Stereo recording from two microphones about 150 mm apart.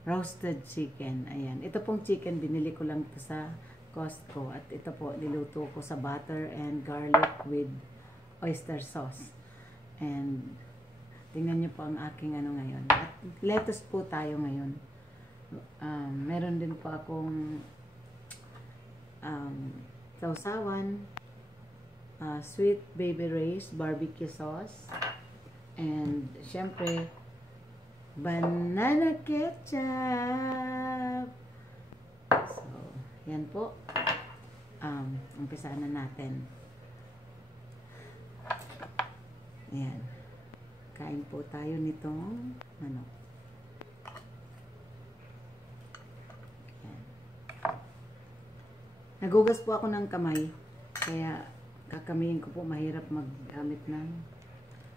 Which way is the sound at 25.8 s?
5° left (ahead or behind).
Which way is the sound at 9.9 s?
15° left (ahead or behind).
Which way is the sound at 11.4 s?
15° left (ahead or behind).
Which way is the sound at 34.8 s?
15° left (ahead or behind).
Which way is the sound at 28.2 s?
15° left (ahead or behind).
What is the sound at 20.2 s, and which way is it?
Speech, 20° left (ahead or behind).